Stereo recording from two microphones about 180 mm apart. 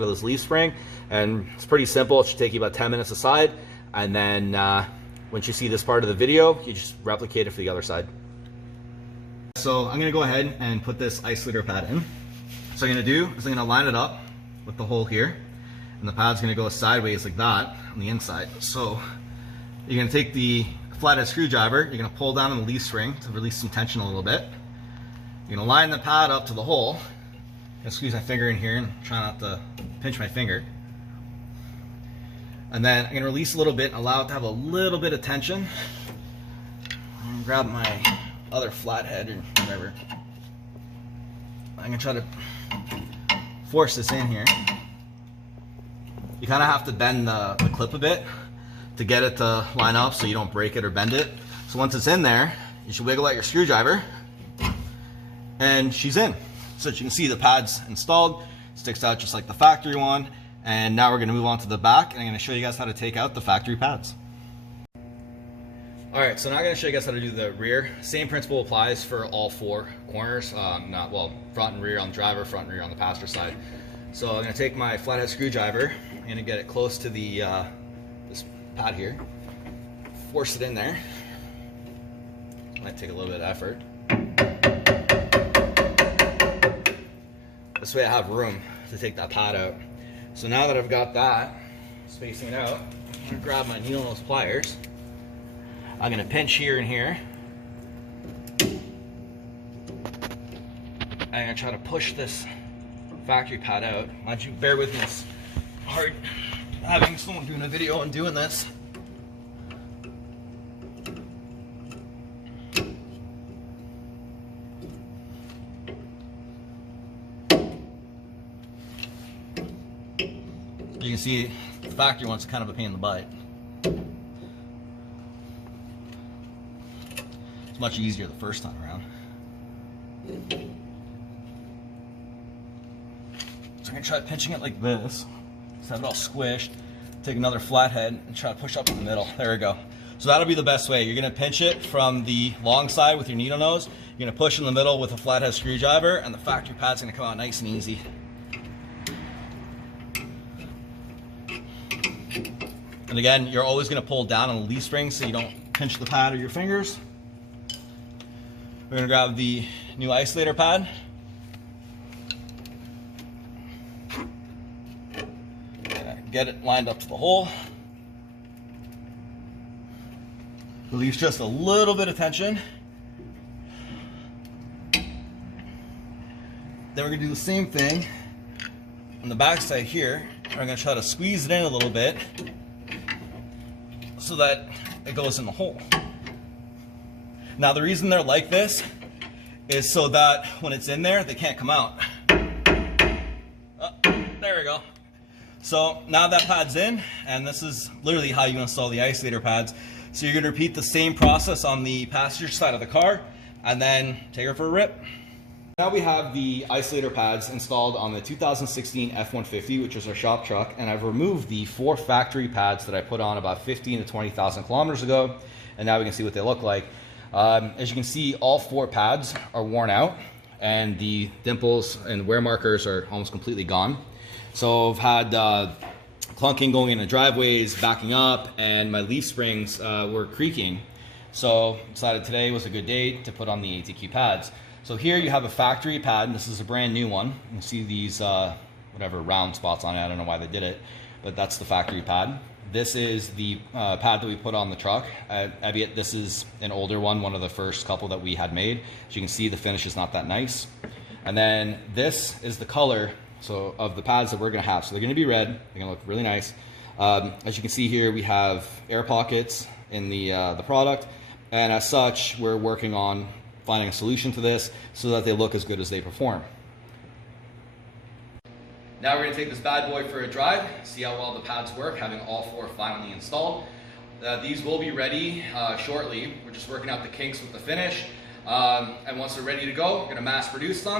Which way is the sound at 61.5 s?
70° right (ahead or behind).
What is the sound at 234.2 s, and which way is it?
A man's voice, 35° left (ahead or behind).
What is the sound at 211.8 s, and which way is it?
A man's voice, 20° left (ahead or behind).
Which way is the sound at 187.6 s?
30° left (ahead or behind).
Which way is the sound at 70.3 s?
60° left (ahead or behind).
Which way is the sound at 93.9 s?
60° left (ahead or behind).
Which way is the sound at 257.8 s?
35° left (ahead or behind).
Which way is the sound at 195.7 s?
35° left (ahead or behind).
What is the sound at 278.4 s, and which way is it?
A man's voice, centre (ahead or behind).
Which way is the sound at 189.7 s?
35° left (ahead or behind).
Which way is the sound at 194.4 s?
35° left (ahead or behind).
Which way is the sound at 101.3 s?
50° left (ahead or behind).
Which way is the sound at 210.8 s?
50° left (ahead or behind).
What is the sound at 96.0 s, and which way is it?
A man's voice, 50° left (ahead or behind).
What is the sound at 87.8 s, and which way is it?
Speech, 55° left (ahead or behind).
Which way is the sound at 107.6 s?
30° left (ahead or behind).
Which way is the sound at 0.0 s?
15° left (ahead or behind).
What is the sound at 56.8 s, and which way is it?
A man's voice, 45° right (ahead or behind).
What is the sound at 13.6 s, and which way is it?
Speech, 15° right (ahead or behind).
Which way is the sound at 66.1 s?
60° left (ahead or behind).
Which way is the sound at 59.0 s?
65° right (ahead or behind).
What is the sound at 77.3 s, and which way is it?
Speech, 50° left (ahead or behind).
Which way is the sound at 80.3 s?
60° left (ahead or behind).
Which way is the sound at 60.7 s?
35° right (ahead or behind).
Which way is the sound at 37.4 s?
20° right (ahead or behind).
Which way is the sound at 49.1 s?
10° right (ahead or behind).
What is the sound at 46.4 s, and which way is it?
Speech, 10° right (ahead or behind).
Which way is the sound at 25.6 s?
10° right (ahead or behind).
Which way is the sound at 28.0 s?
10° right (ahead or behind).